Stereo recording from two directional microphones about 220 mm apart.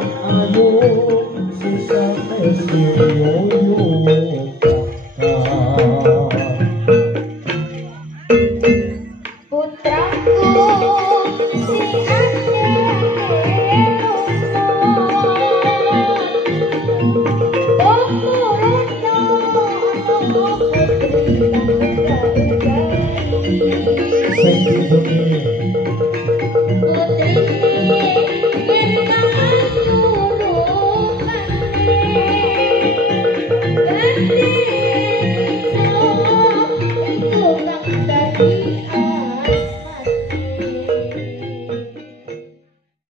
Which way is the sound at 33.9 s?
40° right (ahead or behind).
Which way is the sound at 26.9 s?
45° right (ahead or behind).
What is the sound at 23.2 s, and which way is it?
Music, 35° right (ahead or behind).